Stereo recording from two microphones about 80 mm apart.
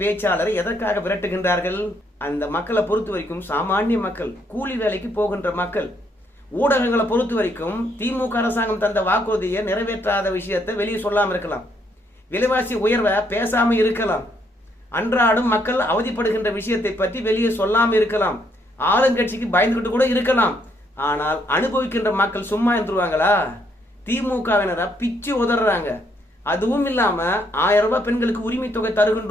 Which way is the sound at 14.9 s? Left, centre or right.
Left.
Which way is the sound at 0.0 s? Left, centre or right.
Left.